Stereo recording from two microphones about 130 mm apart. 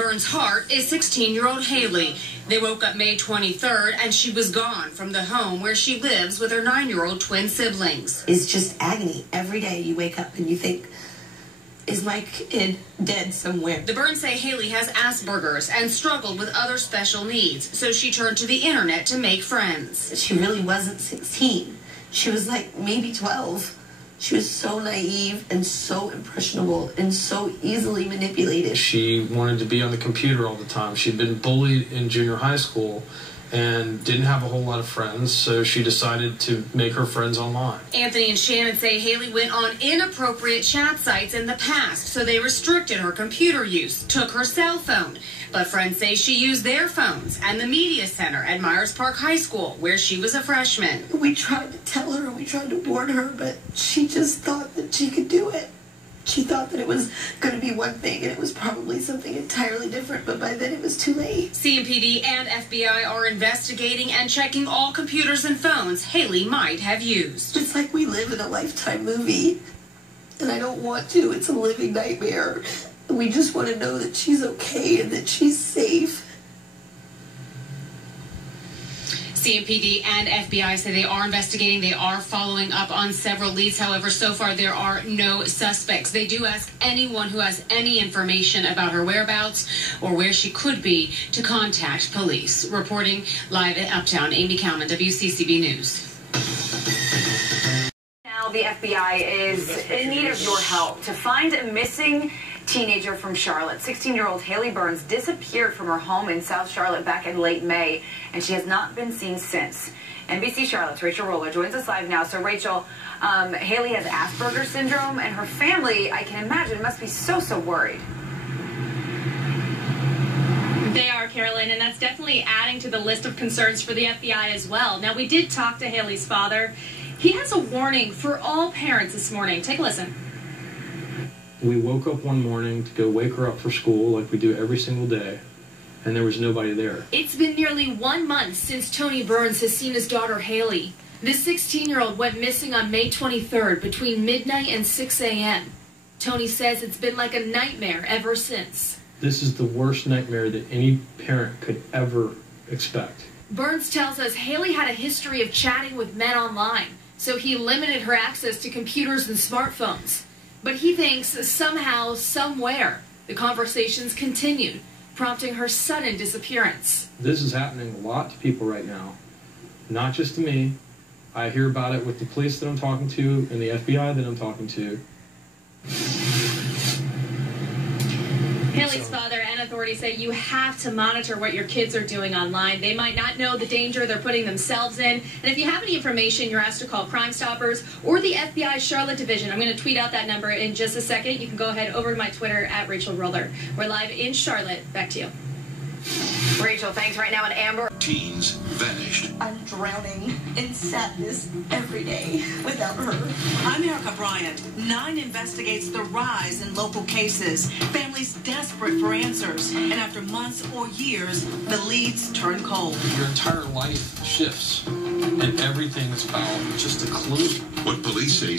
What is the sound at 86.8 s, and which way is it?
Speech, 5° right (ahead or behind).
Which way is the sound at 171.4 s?
10° left (ahead or behind).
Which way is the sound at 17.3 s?
5° right (ahead or behind).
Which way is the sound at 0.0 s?
5° right (ahead or behind).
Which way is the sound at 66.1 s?
5° right (ahead or behind).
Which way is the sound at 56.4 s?
5° right (ahead or behind).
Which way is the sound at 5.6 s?
Centre (ahead or behind).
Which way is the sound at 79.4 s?
Centre (ahead or behind).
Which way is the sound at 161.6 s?
10° left (ahead or behind).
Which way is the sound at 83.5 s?
10° left (ahead or behind).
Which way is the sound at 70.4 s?
5° right (ahead or behind).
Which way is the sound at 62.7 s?
Centre (ahead or behind).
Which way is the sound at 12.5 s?
5° right (ahead or behind).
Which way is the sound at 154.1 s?
10° left (ahead or behind).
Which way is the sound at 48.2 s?
5° right (ahead or behind).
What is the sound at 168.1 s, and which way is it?
A woman's voice, centre (ahead or behind).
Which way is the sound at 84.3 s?
15° right (ahead or behind).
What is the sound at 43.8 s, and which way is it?
A woman's voice, 10° right (ahead or behind).